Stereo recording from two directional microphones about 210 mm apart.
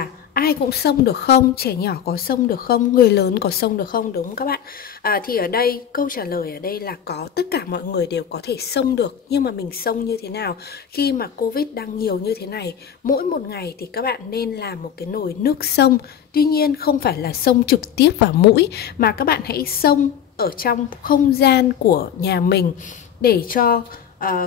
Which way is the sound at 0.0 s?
45° left (ahead or behind).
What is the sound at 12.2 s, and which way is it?
A woman's voice, 50° left (ahead or behind).